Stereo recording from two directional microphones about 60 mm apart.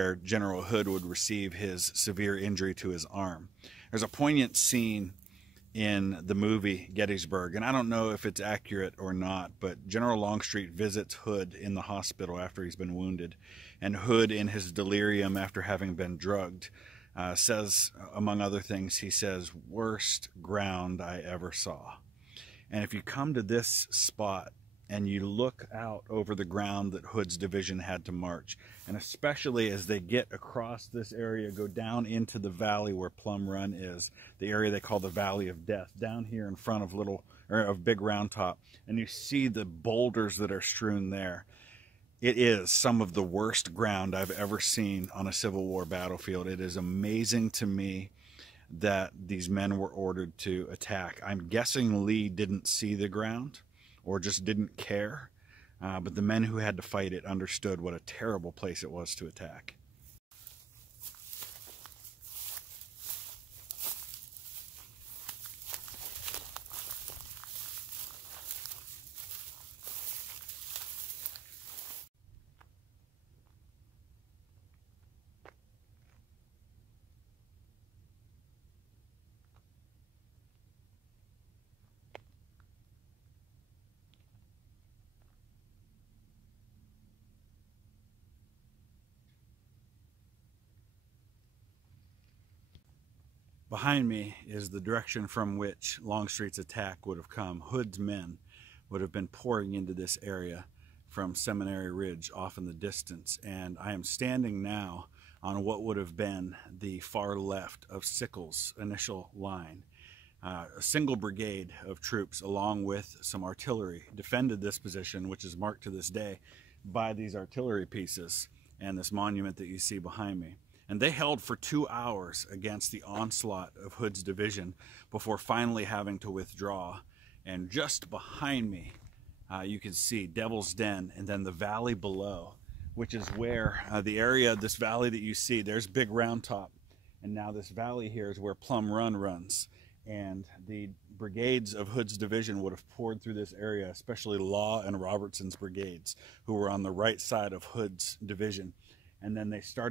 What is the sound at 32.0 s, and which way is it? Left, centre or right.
Speech, left.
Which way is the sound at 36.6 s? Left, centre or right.
Left.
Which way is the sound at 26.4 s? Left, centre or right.
Centre.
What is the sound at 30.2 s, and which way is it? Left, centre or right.
Speech, centre.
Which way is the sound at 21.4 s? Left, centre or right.
Centre.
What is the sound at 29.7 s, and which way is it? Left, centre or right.
Speech, left.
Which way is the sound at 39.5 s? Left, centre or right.
Left.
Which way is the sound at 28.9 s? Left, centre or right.
Right.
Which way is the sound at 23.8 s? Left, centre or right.
Centre.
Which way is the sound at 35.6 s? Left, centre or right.
Centre.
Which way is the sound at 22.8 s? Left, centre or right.
Right.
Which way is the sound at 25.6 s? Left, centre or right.
Right.